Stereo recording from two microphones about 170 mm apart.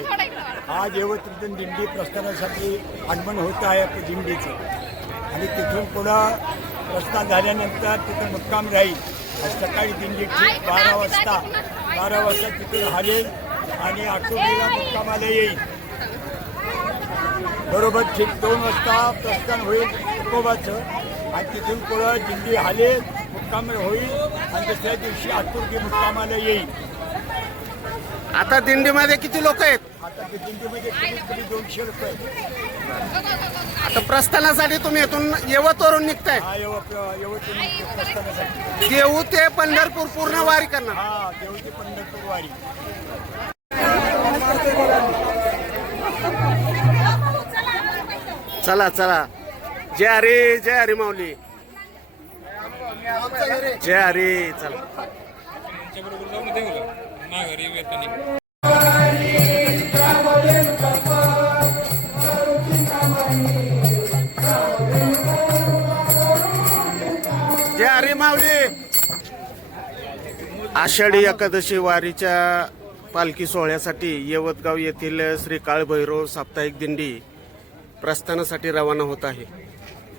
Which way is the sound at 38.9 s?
Centre (ahead or behind).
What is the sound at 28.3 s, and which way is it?
Speech, centre (ahead or behind).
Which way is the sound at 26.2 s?
35° left (ahead or behind).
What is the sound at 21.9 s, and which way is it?
Speech, 30° left (ahead or behind).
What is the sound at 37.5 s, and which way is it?
Speech, 50° left (ahead or behind).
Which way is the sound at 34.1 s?
Centre (ahead or behind).